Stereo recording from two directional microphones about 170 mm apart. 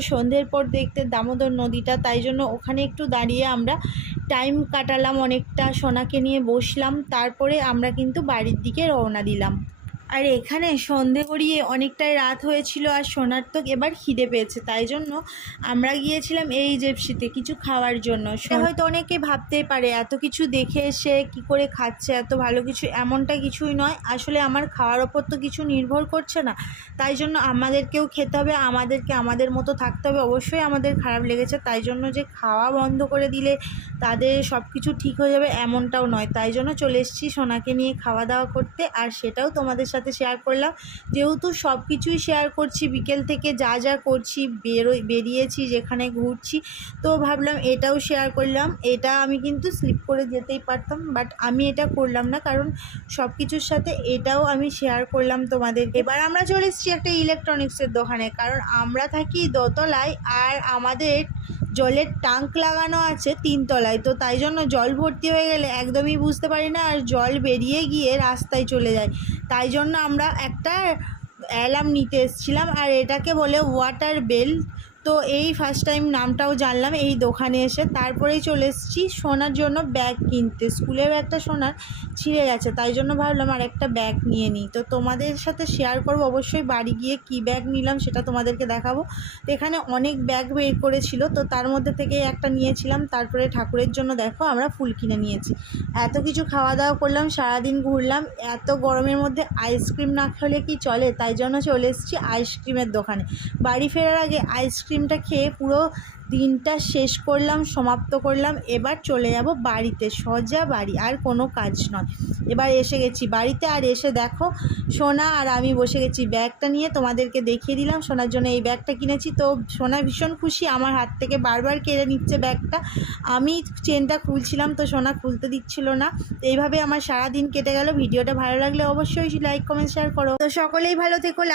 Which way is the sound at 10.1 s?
60° right (ahead or behind).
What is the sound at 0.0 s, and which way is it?
Speech, 40° right (ahead or behind).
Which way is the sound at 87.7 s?
35° right (ahead or behind).